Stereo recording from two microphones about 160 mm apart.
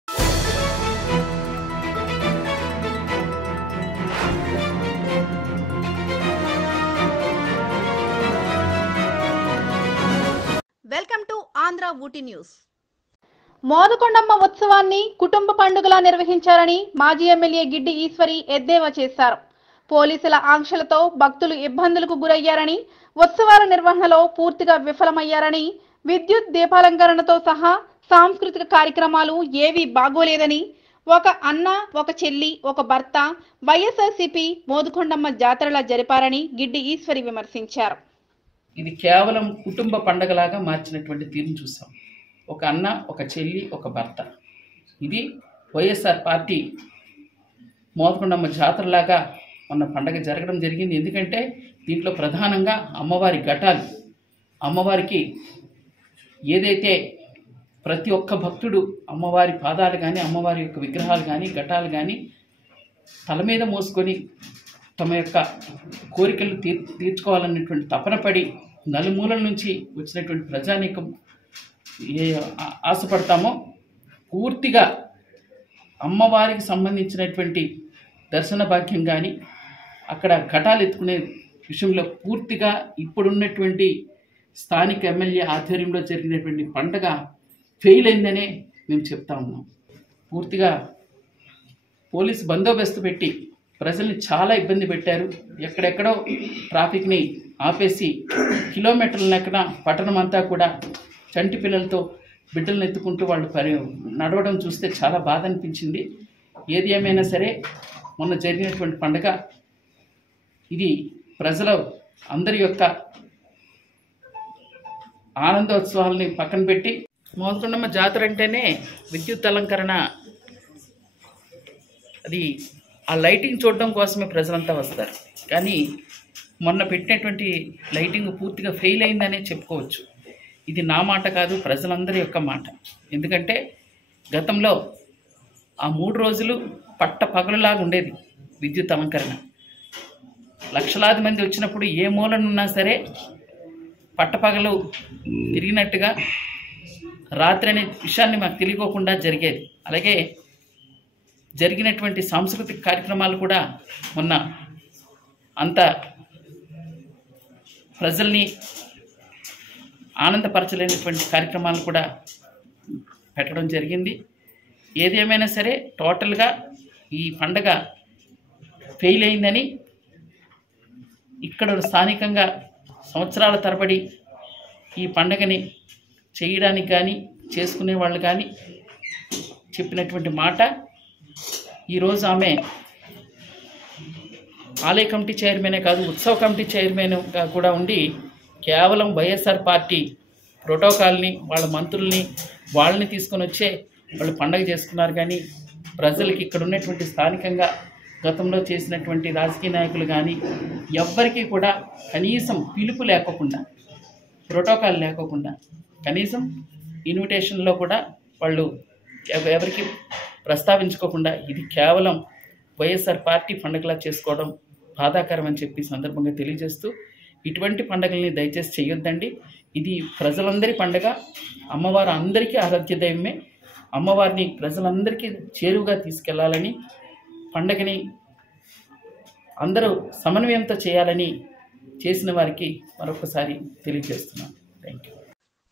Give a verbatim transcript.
Welcome to Andhra Ooty news. Modukondamma ఉత్సవాన్ని కుటుంబ పండుగలా నిర్వహించారని మాజీ ఎమ్మెల్యే గిడ్డి ఈశ్వరి ఎద్దేవా చేశారు. పోలీసుల ఆంక్షలతో భక్తులు ఇబ్బందులకు గురయ్యారని, ఉత్సవాల నిర్వహణలో పూర్తిగా విఫలమయ్యారని, విద్యుత్ దీపాలంకరణతో సహా సాంస్కృతిక కార్యక్రమాలు ఏవీ బాగోలేదని, ఒక అన్న, ఒక చెల్లి, ఒక భర్త వైఎస్ఆర్సీపీ మోదుకొండమ్మ జాతరలా జరిపారని గిడ్డి ఈశ్వరి విమర్శించారు. ఇది కేవలం కుటుంబ పండగలాగా మార్చినటువంటి తీరును చూసాం. ఒక అన్న, ఒక చెల్లి, ఒక భర్త. ఇది వైఎస్ఆర్ పార్టీ మోదుకొండమ్మ జాతరలాగా మొన్న పండగ జరగడం జరిగింది. ఎందుకంటే దీంట్లో ప్రధానంగా అమ్మవారి ఘటాలు, అమ్మవారికి ఏదైతే ప్రతి ఒక్క భక్తుడు అమ్మవారి పాదాలు కానీ, అమ్మవారి యొక్క విగ్రహాలు కానీ, ఘటాలు కానీ తల మీద మోసుకొని తమ యొక్క కోరికలు తీర్ తీర్చుకోవాలన్నటువంటి తపన పడి నలుమూలల నుంచి వచ్చినటువంటి ప్రజానీకం ఏ ఆశపడతామో పూర్తిగా అమ్మవారికి సంబంధించినటువంటి దర్శన భాగ్యం కానీ, అక్కడ ఘటాలు ఎత్తుకునే విషయంలో పూర్తిగా ఇప్పుడున్నటువంటి స్థానిక ఎమ్మెల్యే ఆధ్వర్యంలో జరిగినటువంటి పండగ ఫెయిల్ అయిందనే మేము చెప్తా ఉన్నాం. పూర్తిగా పోలీసు బందోబస్తు పెట్టి ప్రజల్ని చాలా ఇబ్బంది పెట్టారు. ఎక్కడెక్కడో ట్రాఫిక్ని ఆపేసి కిలోమీటర్ల లెక్కన పట్టణం అంతా కూడా చంటి పిల్లలతో బిడ్డలను ఎత్తుకుంటూ వాళ్ళు పరి నడవడం చూస్తే చాలా బాధ అనిపించింది. ఏది ఏమైనా సరే మొన్న జరిగినటువంటి పండుగ ఇది ప్రజల అందరి యొక్క ఆనందోత్సవాలని పక్కన పెట్టి, మోదుకొండమ్మ జాతర అంటేనే విద్యుత్ అలంకరణ, అది ఆ లైటింగ్ చూడడం కోసమే ప్రజలంతా వస్తారు. కానీ మొన్న పెట్టినటువంటి లైటింగ్ పూర్తిగా ఫెయిల్ అయిందనే చెప్పుకోవచ్చు. ఇది నా మాట కాదు, ప్రజలందరి యొక్క మాట. ఎందుకంటే గతంలో ఆ మూడు రోజులు పట్ట పగలులాగా ఉండేది విద్యుత్ అలంకరణ. లక్షలాది మంది వచ్చినప్పుడు ఏ మూలనున్నా సరే పట్టపగలు తిరిగినట్టుగా రాత్రి అనే విషయాన్ని మాకు తెలియకోకుండా జరిగేది. అలాగే జరిగినటువంటి సాంస్కృతిక కార్యక్రమాలు కూడా మొన్న అంత ప్రజల్ని ఆనందపరచలేనటువంటి కార్యక్రమాలు కూడా పెట్టడం జరిగింది. ఏది ఏమైనా సరే టోటల్గా ఈ పండగ ఫెయిల్ అయిందని, ఇక్కడ స్థానికంగా సంవత్సరాల తరబడి ఈ పండగని చేయడానికి కానీ, చేసుకునే వాళ్ళు కానీ చెప్పినటువంటి మాట ఈరోజు ఆమె ఆలయ కమిటీ చైర్మనే కాదు, ఉత్సవ కమిటీ చైర్మన్గా కూడా ఉండి కేవలం వైఎస్ఆర్ పార్టీ ప్రోటోకాల్ని, వాళ్ళ మంత్రుల్ని వాళ్ళని తీసుకొని వచ్చే వాళ్ళు పండగ చేసుకున్నారు. కానీ ప్రజలకి ఇక్కడ ఉన్నటువంటి స్థానికంగా గతంలో చేసినటువంటి రాజకీయ నాయకులు కానీ ఎవ్వరికీ కూడా కనీసం పిలుపు లేకోకుండా, ప్రోటోకాల్ లేకోకుండా, కనీసం ఇన్విటేషన్లో కూడా వాళ్ళు ఎవరికి ప్రస్తావించుకోకుండా ఇది కేవలం వైఎస్ఆర్ పార్టీ పండుగలా చేసుకోవడం బాధాకరం అని చెప్పి సందర్భంగా తెలియజేస్తూ, ఇటువంటి పండుగల్ని దయచేసి చేయొద్దండి. ఇది ప్రజలందరి పండుగ. అమ్మవారు అందరికీ ఆరాధ్య దైవమే. అమ్మవారిని ప్రజలందరికీ చేరువుగా తీసుకెళ్లాలని, పండుగని అందరూ సమన్వయంతో చేయాలని చేసిన వారికి మరొకసారి తెలియజేస్తున్నాను. Thank you.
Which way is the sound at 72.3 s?
10° right (ahead or behind).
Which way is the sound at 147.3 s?
10° right (ahead or behind).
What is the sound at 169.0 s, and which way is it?
Speech, 15° right (ahead or behind).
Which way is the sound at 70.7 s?
15° right (ahead or behind).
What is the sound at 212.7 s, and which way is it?
Speech, 10° right (ahead or behind).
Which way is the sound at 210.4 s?
10° right (ahead or behind).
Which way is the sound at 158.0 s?
15° right (ahead or behind).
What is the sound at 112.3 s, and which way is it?
Speech, 15° right (ahead or behind).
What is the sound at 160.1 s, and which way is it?
Speech, 15° right (ahead or behind).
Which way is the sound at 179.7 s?
15° right (ahead or behind).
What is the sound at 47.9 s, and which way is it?
Speech, 15° right (ahead or behind).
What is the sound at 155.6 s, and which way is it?
Speech, 15° right (ahead or behind).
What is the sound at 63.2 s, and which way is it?
Speech, 15° right (ahead or behind).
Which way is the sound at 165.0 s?
10° right (ahead or behind).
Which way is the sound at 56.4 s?
15° right (ahead or behind).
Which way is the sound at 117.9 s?
15° right (ahead or behind).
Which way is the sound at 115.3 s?
15° right (ahead or behind).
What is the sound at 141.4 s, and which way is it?
Speech, 10° right (ahead or behind).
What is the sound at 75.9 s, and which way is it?
Speech, 15° right (ahead or behind).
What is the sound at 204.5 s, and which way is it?
Speech, 10° right (ahead or behind).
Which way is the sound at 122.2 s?
15° right (ahead or behind).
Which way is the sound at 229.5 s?
10° right (ahead or behind).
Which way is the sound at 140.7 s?
10° right (ahead or behind).